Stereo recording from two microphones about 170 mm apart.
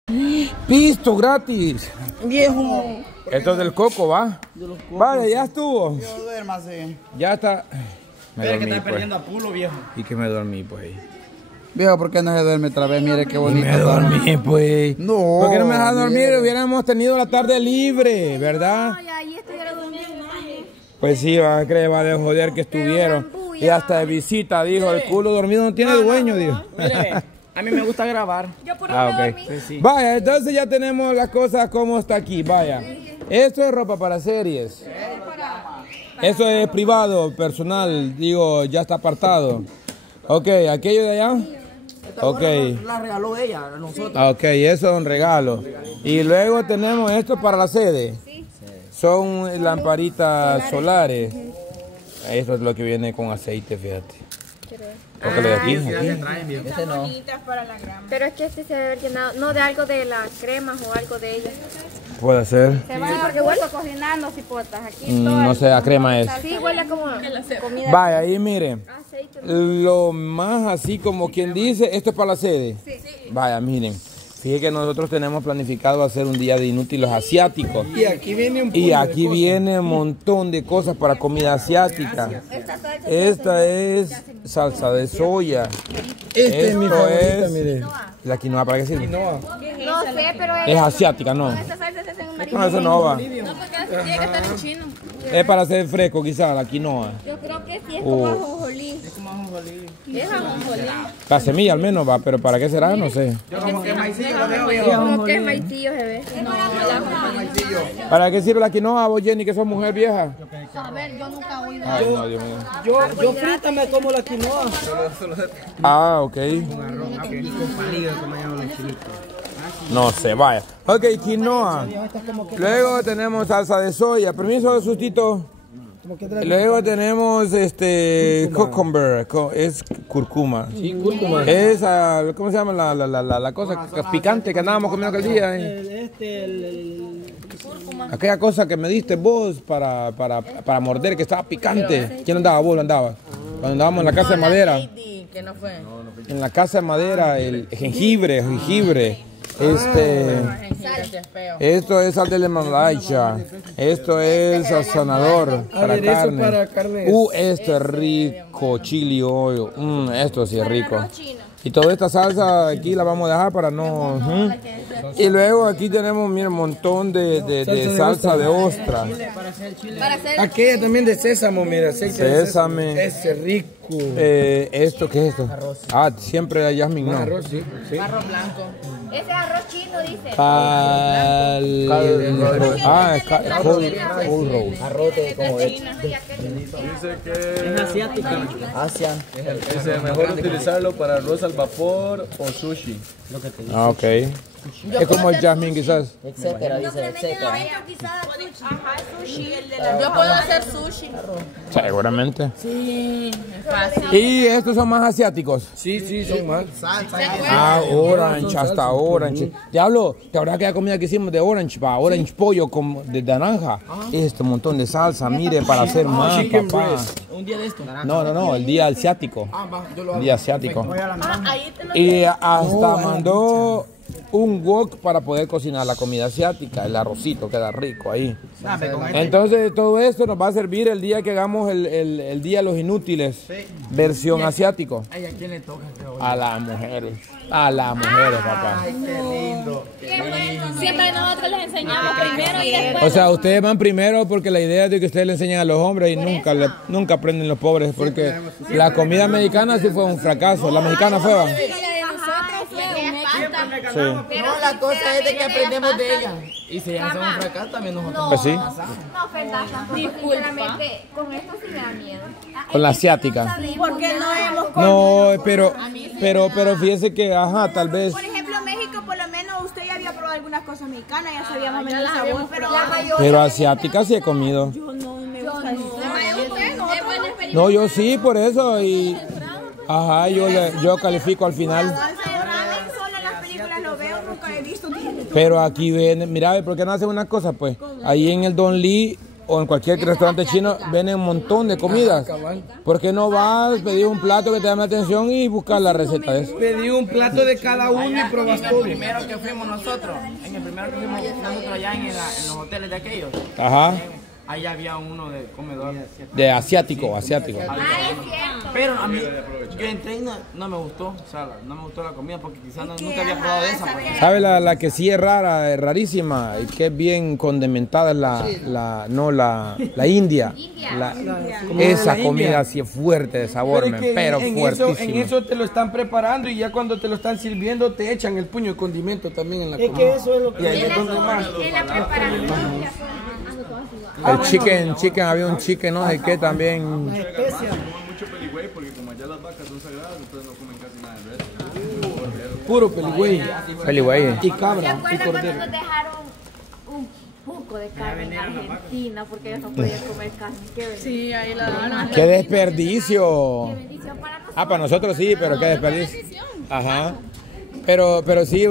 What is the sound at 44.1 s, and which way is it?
A man's voice, 35° left (ahead or behind).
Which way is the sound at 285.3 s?
35° left (ahead or behind).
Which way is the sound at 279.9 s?
50° left (ahead or behind).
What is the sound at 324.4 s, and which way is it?
A man's voice, 15° right (ahead or behind).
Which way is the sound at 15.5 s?
15° left (ahead or behind).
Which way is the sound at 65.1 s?
50° left (ahead or behind).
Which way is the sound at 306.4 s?
30° left (ahead or behind).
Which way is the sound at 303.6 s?
30° left (ahead or behind).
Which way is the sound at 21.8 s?
50° left (ahead or behind).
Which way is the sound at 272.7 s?
20° left (ahead or behind).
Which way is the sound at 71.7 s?
30° left (ahead or behind).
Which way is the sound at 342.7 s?
30° right (ahead or behind).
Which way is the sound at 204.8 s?
30° left (ahead or behind).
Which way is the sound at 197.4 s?
90° left.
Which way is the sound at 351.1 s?
90° left.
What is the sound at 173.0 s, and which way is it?
Speech, 65° right (ahead or behind).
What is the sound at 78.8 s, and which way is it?
Speech, 25° left (ahead or behind).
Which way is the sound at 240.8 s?
50° left (ahead or behind).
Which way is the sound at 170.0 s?
60° right (ahead or behind).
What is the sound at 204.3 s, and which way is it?
Speech, 45° left (ahead or behind).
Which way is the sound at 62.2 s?
50° left (ahead or behind).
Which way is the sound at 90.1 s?
20° left (ahead or behind).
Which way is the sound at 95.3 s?
30° left (ahead or behind).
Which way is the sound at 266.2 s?
40° left (ahead or behind).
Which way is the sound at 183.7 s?
75° left (ahead or behind).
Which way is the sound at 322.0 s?
10° right (ahead or behind).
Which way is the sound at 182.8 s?
40° left (ahead or behind).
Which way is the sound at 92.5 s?
15° left (ahead or behind).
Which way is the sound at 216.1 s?
35° left (ahead or behind).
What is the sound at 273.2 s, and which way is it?
A man's voice, 35° left (ahead or behind).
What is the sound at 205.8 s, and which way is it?
A man's voice, 55° right (ahead or behind).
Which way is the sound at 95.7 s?
40° left (ahead or behind).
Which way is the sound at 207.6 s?
35° left (ahead or behind).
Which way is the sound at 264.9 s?
45° left (ahead or behind).